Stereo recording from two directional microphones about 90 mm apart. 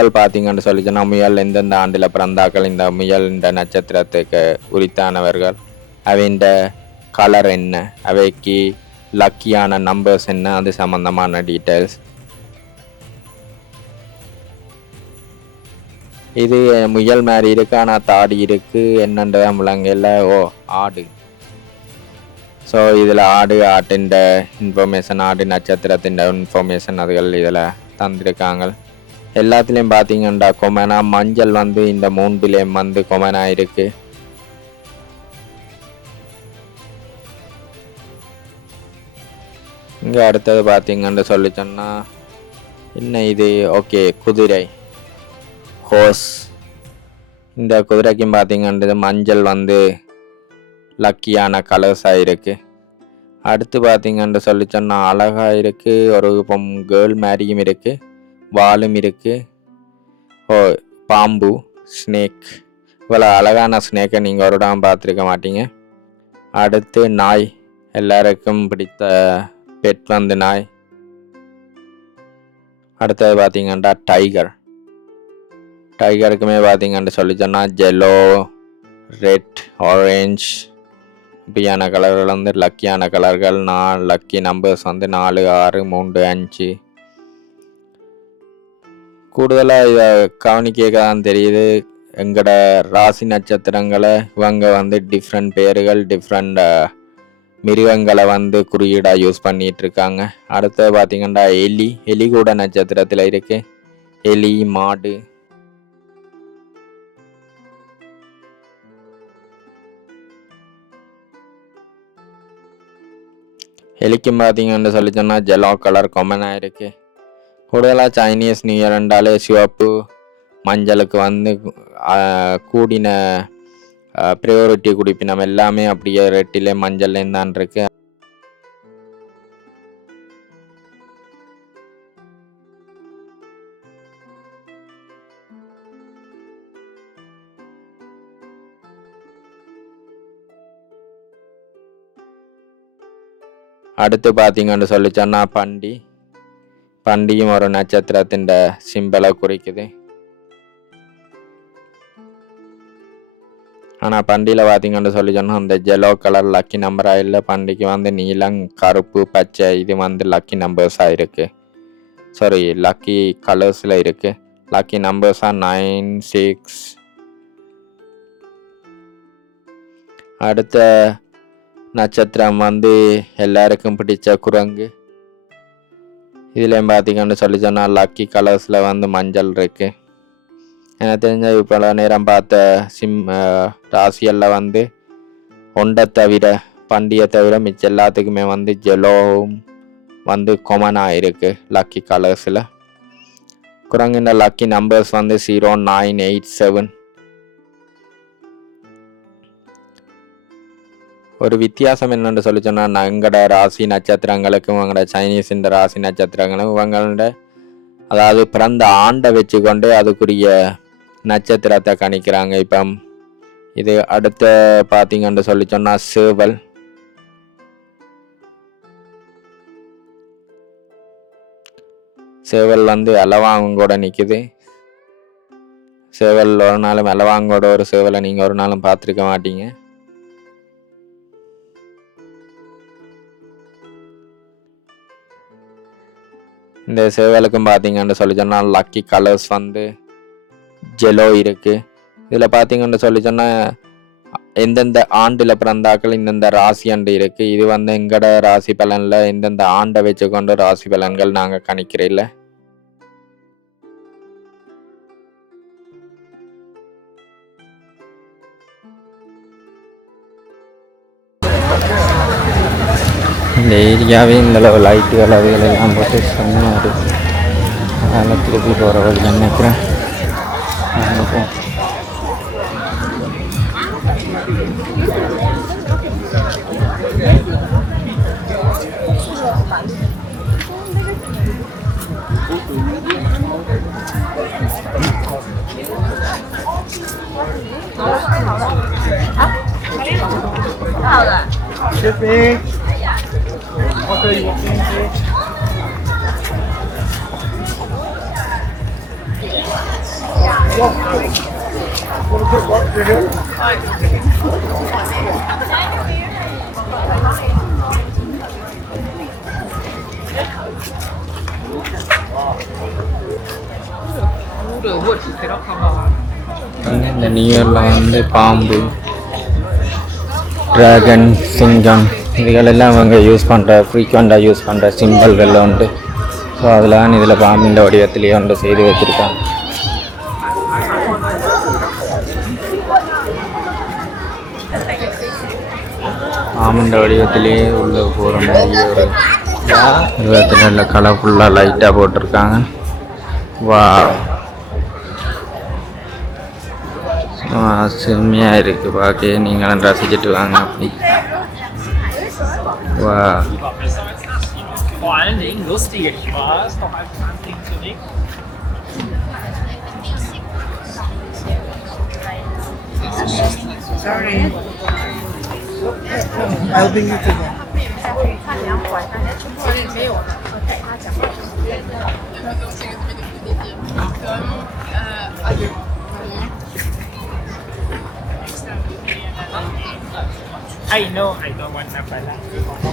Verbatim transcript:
பார்த்தீங்கன்னு சொல்லி சொன்னால் முயல் எந்தெந்த ஆண்டில் பிறந்தாக்கள், இந்த முயல் இந்த நட்சத்திரத்துக்கு உரித்தானவர்கள், அவைண்ட கலர் என்ன, அவைக்கு லக்கியான நம்பர்ஸ் என்ன, அது சம்மந்தமான டீட்டெயில்ஸ். இது முயல் மாதிரி இருக்கு, ஆனால் தாடி இருக்குது, என்னன்றதான் முழங்கல்ல. ஓ ஆடு. ஸோ இதில் ஆடு ஆட்டின் இன்ஃபர்மேஷன், ஆடு நட்சத்திரத்தின் இன்ஃபர்மேஷன் அதுகள் இதில் தந்திருக்காங்க. எல்லாத்துலேயும் பார்த்தீங்கன்னா கொமனா மஞ்சள் வந்து இந்த மூன்றுலேயும் வந்து கொமனா இருக்குது. இங்கே அடுத்தது பார்த்தீங்கன்னு சொல்லி சொன்னால் என்ன இது, ஓகே குதிரை, ஹோஸ். இந்த குதிரைக்கும் பார்த்தீங்கன்றது மஞ்சள் வந்து லக்கியான கலர்ஸாக இருக்குது. அடுத்து பார்த்தீங்கன்னு சொல்லி சொன்னால் அழகாக இருக்குது, ஒரு இப்போ கேர்ள் மேரியும் இருக்குது, வாலும் இருக்குது. ஓ பாம்பு, ஸ்னேக். இவ்வளோ அழகான ஸ்னேக்கை நீங்கள் ஒரு இடம் பார்த்துருக்க மாட்டீங்க. அடுத்து நாய், எல்லாருக்கும் பிடித்த பெட் வந்து நாய். அடுத்தது பார்த்தீங்கன்னா டைகர். டைகருக்குமே பார்த்தீங்கன்னு சொல்லி சொன்னால் ஜெல்லோ, ரெட், ஆரஞ்ச் இப்படியான கலர்கள் வந்து லக்கியான கலர்கள். நான் லக்கி நம்பர்ஸ் வந்து நாலு, ஆறு, மூன்று, அஞ்சு. கூடுதலாக இதை கவனிக்க தான் தெரியுது, எங்களோட ராசி நட்சத்திரங்களை இவங்க வந்து டிஃப்ரெண்ட் பேர்கள், டிஃப்ரெண்ட் மிருகங்களை வந்து குறியீடாக யூஸ் பண்ணிகிட்டு இருக்காங்க. அடுத்தது பார்த்திங்கன்னா எலி. எலி கூட நட்சத்திரத்தில் இருக்கு. எலி, மாடு. எலிக்கும் பார்த்தீங்கன்னு சொல்லி சொன்னால் ஜெலோ கலர் காமனாக இருக்குது. கூடுதலாக சைனீஸ் நியூ இயர் என்றாலே சிவப்பு மஞ்சளுக்கு வந்து கூடின ப்ரையாரிட்டி குடிப்பினம் எல்லாமே அப்படியே ரெட்டிலே மஞ்சள்லேருந்து தான் இருக்கு. அடுத்து பார்த்தீங்கன்னு சொல்லி சொன்னால் பண்டி. பண்டியும் ஒரு நட்சத்திரத்தின் சிம்பலை குறிக்குது. ஆனால் பண்டியில் பார்த்தீங்கன்னு சொல்லி சொன்னால் அந்த ஜெலோ கலர் லக்கி நம்பராக இல்லை. பண்டிக்கு வந்து நீலம், கருப்பு, பச்சை இது வந்து லக்கி நம்பர்ஸாக இருக்குது. சாரி லக்கி கலர்ஸில் இருக்குது. Lucky நம்பர்ஸாக nine, six. அடுத்த நட்சத்திரம் வந்து எல்லாருக்கும் பிடிச்ச குரங்கு. இதுலேயும் பார்த்தீங்கன்னு சொல்லி சொன்னால் லக்கி கலர்ஸில் வந்து மஞ்சள் இருக்குது. எனக்கு தெரிஞ்ச இப்போ நேரம் பார்த்த சிம் ராசியெல்லாம் வந்து ஒன்றை தவிர பண்டியை தவிர மிச்ச எல்லாத்துக்குமே வந்து ஜெலோவும் வந்து காமனாக இருக்குது லக்கி கலர்ஸில். குரங்குன்ற லக்கி நம்பர்ஸ் வந்து ஜீரோ, நைன், எயிட், செவன். ஒரு வித்தியாசம் என்னென்னு சொல்லி சொன்னால், எங்களோட ராசி நட்சத்திரங்களுக்கும் இவங்களோட சைனீஸின் ராசி நட்சத்திரங்களும் இவங்களோட அதாவது பிறந்த ஆண்டை வச்சுக்கொண்டு அதுக்குரிய நட்சத்திரத்தை கணிக்கிறாங்க. இப்போ இது அடுத்த பார்த்தீங்கன்னு சொல்லி சொன்னால் சேவல், சேவல் வந்து எலவாங்கோட நிற்குது. சேவல் ஒரு நாளும் எலவாங்கோட ஒரு சேவலை நீங்கள் ஒரு நாளும் பார்த்துருக்க மாட்டீங்க. இந்த சேவலுக்கும் பார்த்தீங்கன்னு சொல்லி சொன்னால் லக்கி கலர்ஸ் வந்து ஜெலோ இருக்குது. இதில் பார்த்தீங்கன்னு சொல்லி சொன்னால் எந்தெந்த ஆண்டில் பிறந்தாக்கள் இந்தந்த ராசி ஆண்டு இருக்குது. இது வந்து எங்கட ராசி பலனில் எந்தெந்த ஆண்டை வச்சுக்கொண்டு ராசி பலன்கள் நாங்கள் கணிக்கிறீங்கள. இந்த ஏரியாவே இந்த அளவு லைட்டுகள் அதுகள் எல்லாம் போட்டு செம்மையாக இருக்குது. அதனால் திருப்பி போகிற வழி நினைக்கிறேன். இந்த நியூ இயரில் வந்து பாம்பு, ட்ராகன், சிங்கம் இதுகளெல்லாம் அவங்க யூஸ் பண்ணுற ஃப்ரீக்வெண்ட்டாக யூஸ் பண்ணுற சிம்பிள்கள் உண்டு. ஸோ அதில் இதில் பாம்பின் வடிவத்திலேயே ஒன்று செய்து வச்சுருக்காங்க. பாம்பின் வடிவத்திலேயே உள்ள போகிற மாதிரி ஒரு இருபத்தி ரெண்டு கலர்ஃபுல்லாக லைட்டாக போட்டிருக்காங்க. வா செம்மையாக இருக்குது பார்க்க. நீங்களும் ரசிச்சுட்டு வாங்க. அப்படி வா Sorry. I'll bring you to them. I know I don't want to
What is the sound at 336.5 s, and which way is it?
Music, 5° right (ahead or behind).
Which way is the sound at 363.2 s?
5° left (ahead or behind).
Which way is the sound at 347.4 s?
5° right (ahead or behind).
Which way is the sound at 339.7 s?
15° right (ahead or behind).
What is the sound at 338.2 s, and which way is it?
Speech, 20° right (ahead or behind).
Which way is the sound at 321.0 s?
10° right (ahead or behind).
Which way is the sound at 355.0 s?
15° left (ahead or behind).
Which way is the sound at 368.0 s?
10° left (ahead or behind).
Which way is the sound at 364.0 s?
25° left (ahead or behind).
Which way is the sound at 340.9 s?
10° right (ahead or behind).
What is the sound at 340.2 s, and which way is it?
Speech, 30° right (ahead or behind).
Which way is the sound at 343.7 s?
Centre (ahead or behind).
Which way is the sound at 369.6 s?
35° left (ahead or behind).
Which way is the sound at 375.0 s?
5° left (ahead or behind).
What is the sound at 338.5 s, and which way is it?
A child's voice, 40° right (ahead or behind).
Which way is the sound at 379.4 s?
5° left (ahead or behind).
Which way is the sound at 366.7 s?
25° left (ahead or behind).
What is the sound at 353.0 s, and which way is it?
Speech, centre (ahead or behind).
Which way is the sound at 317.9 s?
30° left (ahead or behind).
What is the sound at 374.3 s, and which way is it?
Speech, 5° left (ahead or behind).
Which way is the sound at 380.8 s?
15° left (ahead or behind).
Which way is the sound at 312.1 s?
20° right (ahead or behind).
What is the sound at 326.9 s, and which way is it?
Speech, 10° right (ahead or behind).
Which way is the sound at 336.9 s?
Centre (ahead or behind).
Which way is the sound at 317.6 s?
15° left (ahead or behind).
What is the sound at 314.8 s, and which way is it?
Speech, 15° left (ahead or behind).